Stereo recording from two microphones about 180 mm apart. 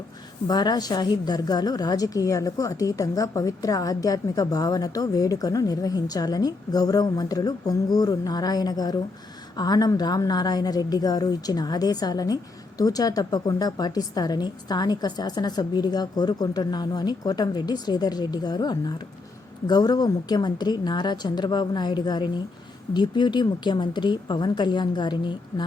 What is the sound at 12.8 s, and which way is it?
A woman's voice, 20° left (ahead or behind).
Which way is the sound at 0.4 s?
20° left (ahead or behind).